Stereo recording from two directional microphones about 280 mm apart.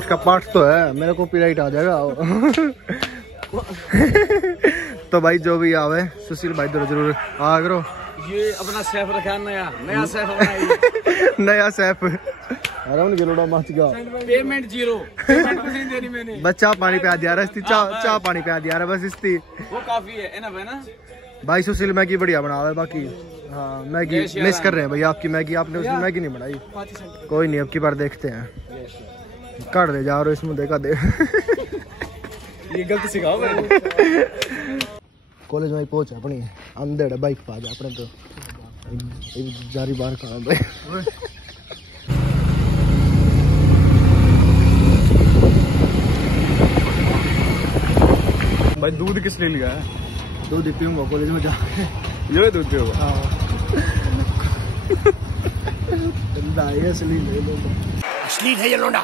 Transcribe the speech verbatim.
इसका पार्ट तो है, मेरा कॉपीराइट आ जाएगा। तो भाई जो भी आवे सुशील भाई जरूर जरूर आ करो। ये अपना शेफ रखा नया नया शेफ नया शेफ गिरोड़ा मच गया। पेमेंट जीरो, पेमेंट कुछ नहीं देनी मैंने, बस चाह पानी पिया दिया रहा है, चाह चाह पानी पिया दिया रहा है बस इसकी, वो काफी है ना भाई ना। भाई सुशील मैगी बढ़िया बना रहा है, बाकी हाँ मैगी मिस कर रहे हैं भैया आपकी मैगी, आपने उसमें मैगी नहीं बनाई। कोई नहीं अब की बार देखते हैं, काट दे जा रहे इसमें देखा दे। ये गलत सिखाओ। कॉलेज में पहुंचा अपनी अंदर बाइक पा जा अपने तो जारी बाहर खा भाई। भाई दूध किस लिए लिया है? दूध पीऊंगा कॉलेज में जा। ये दूध पियोगा? हाँ। असली है ये लोंडा, असली है ये लोंडा।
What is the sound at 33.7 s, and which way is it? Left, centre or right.
Speech, centre.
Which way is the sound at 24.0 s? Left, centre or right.
Centre.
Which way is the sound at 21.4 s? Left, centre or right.
Centre.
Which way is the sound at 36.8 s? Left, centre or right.
Centre.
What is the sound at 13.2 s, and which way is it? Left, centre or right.
Speech, right.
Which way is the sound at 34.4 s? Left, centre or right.
Centre.